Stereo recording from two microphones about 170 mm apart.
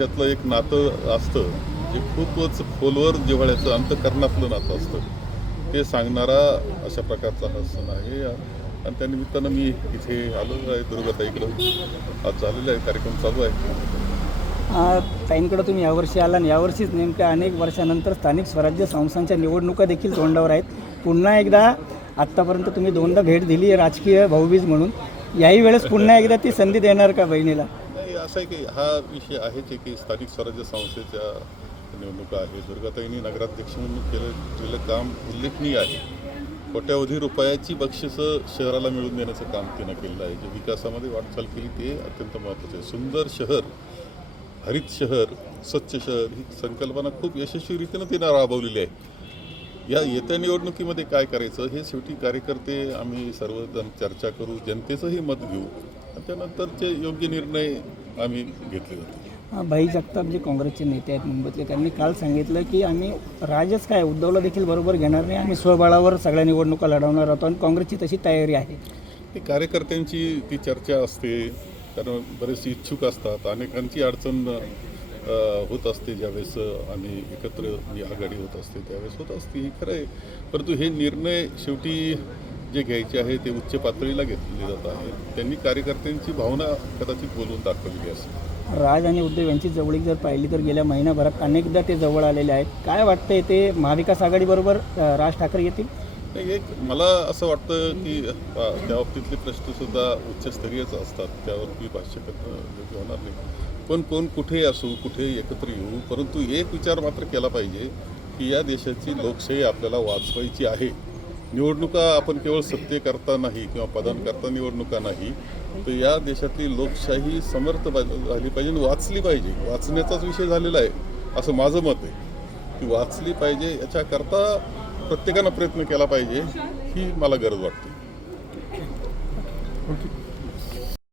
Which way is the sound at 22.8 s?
45° left (ahead or behind).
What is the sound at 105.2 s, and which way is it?
Speech, 35° left (ahead or behind).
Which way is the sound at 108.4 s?
35° left (ahead or behind).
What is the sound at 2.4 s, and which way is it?
Speech, centre (ahead or behind).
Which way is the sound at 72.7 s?
10° right (ahead or behind).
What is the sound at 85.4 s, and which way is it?
A man's voice, 5° right (ahead or behind).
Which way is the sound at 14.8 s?
40° left (ahead or behind).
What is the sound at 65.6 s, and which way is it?
Speech, 50° left (ahead or behind).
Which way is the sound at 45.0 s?
50° left (ahead or behind).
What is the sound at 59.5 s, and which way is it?
Speech, 45° left (ahead or behind).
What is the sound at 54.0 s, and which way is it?
Speech, 50° left (ahead or behind).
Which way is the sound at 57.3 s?
50° left (ahead or behind).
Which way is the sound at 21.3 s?
50° left (ahead or behind).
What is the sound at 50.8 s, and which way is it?
Speech, 45° left (ahead or behind).